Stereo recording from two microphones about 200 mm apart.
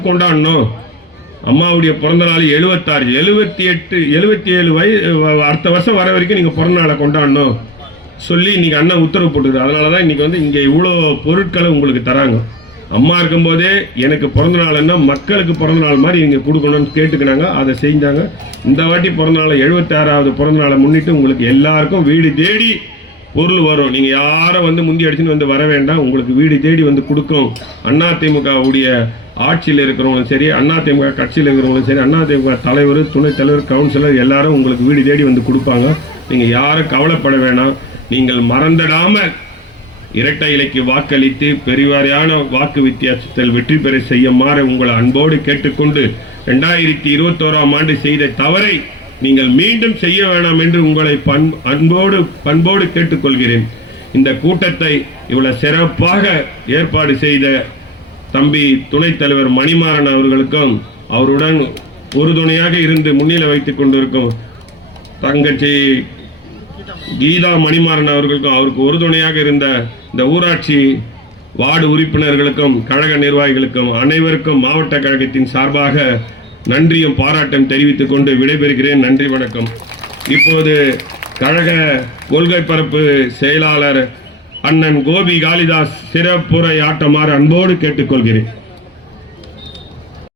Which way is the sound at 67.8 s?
65° left (ahead or behind).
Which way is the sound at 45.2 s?
65° left (ahead or behind).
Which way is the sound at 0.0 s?
65° left (ahead or behind).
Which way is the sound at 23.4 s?
65° left (ahead or behind).